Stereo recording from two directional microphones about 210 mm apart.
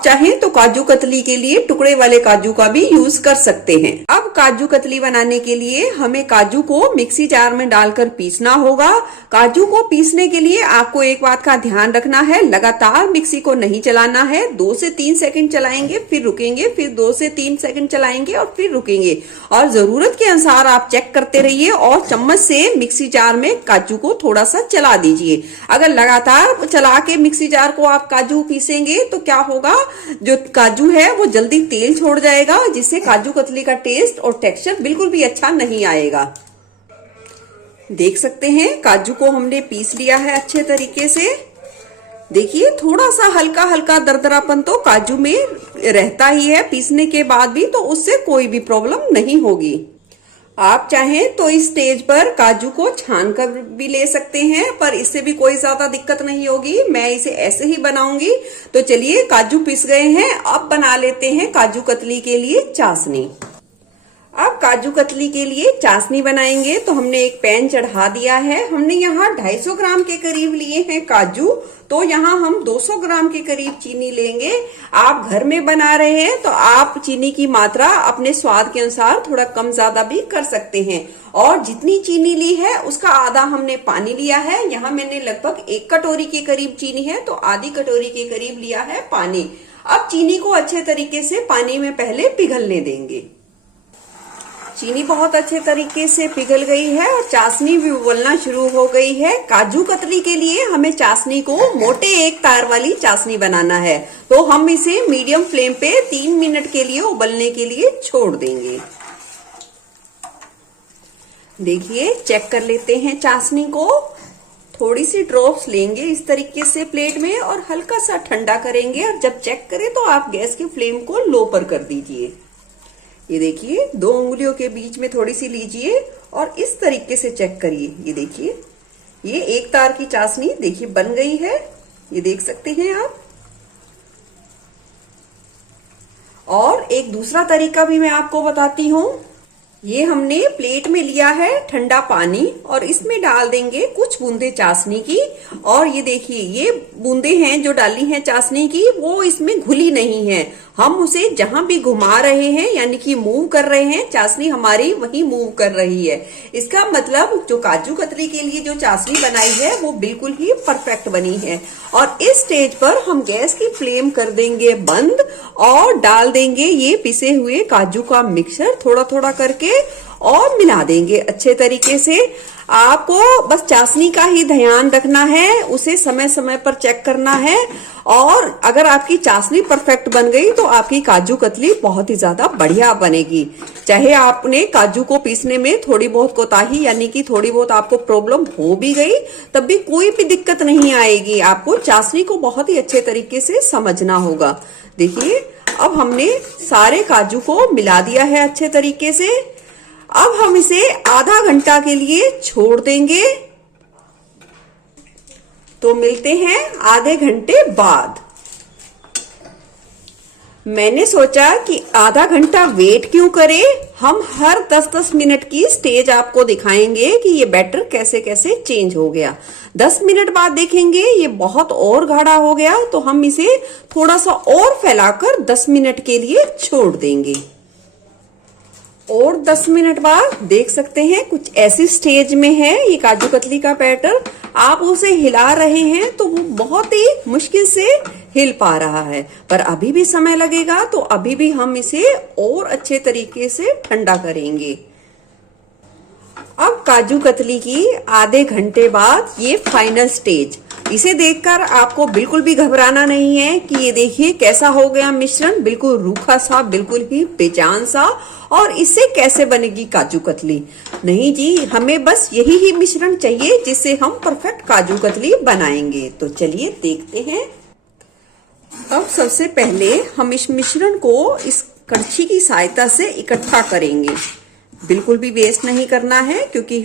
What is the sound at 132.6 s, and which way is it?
A woman's voice, 45° right (ahead or behind).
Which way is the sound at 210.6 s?
35° right (ahead or behind).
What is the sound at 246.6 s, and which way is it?
A woman's voice, 40° right (ahead or behind).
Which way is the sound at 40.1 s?
50° right (ahead or behind).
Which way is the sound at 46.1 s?
50° right (ahead or behind).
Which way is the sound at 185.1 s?
40° right (ahead or behind).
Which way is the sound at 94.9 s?
40° right (ahead or behind).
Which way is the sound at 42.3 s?
55° right (ahead or behind).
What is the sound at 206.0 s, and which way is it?
Speech, 40° right (ahead or behind).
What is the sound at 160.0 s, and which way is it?
Speech, 40° right (ahead or behind).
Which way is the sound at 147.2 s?
50° right (ahead or behind).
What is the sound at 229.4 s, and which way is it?
A woman's voice, 40° right (ahead or behind).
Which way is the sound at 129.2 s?
45° right (ahead or behind).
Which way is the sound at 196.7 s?
40° right (ahead or behind).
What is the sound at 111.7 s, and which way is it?
Speech, 45° right (ahead or behind).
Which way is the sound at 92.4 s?
40° right (ahead or behind).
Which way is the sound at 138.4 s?
25° right (ahead or behind).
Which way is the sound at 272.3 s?
50° right (ahead or behind).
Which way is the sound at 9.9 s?
50° right (ahead or behind).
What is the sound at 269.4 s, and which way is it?
Speech, 50° right (ahead or behind).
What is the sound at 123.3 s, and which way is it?
A woman's voice, 40° right (ahead or behind).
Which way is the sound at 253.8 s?
40° right (ahead or behind).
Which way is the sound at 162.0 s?
40° right (ahead or behind).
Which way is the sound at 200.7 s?
40° right (ahead or behind).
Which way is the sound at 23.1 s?
45° right (ahead or behind).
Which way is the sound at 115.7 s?
50° right (ahead or behind).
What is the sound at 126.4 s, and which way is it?
A woman's voice, 45° right (ahead or behind).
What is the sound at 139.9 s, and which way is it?
A woman's voice, 40° right (ahead or behind).